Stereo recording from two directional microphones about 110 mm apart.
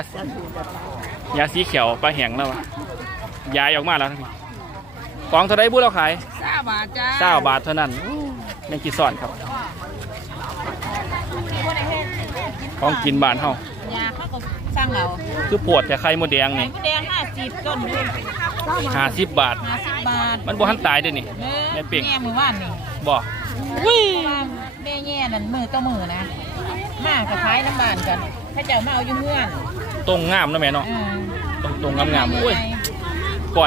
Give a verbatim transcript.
ยาสีเขียวปลาแห้งแล้วยายออกมาแล้วกองเท่าไรบุ้เราขายเก้าบาทจ้าเก้าบาทเท่านั้นยังกี่ซ่อนครับของกินบ้านเฮายาเขาก็สร้างเราคือปวดแต่ไข่มดแดงไงไข่มดแดงห้าสิบต้นห้าสิบบาทห้าสิบบาทมันบ่ทันตายด้วยนี่แม่เป่งแง่มือว่านนี่บ่วิ่งแม่แง่นั่นมือต่อมือนะมากกับคล้ายน้ำบานกันถ้าเจ้ามาเอาอยู่เมื่อนตรงงามนะแม่เนาะตรงตรงงามงามอุ้ย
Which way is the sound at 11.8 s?
25° left (ahead or behind).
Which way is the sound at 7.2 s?
25° left (ahead or behind).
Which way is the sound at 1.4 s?
10° left (ahead or behind).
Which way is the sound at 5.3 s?
20° left (ahead or behind).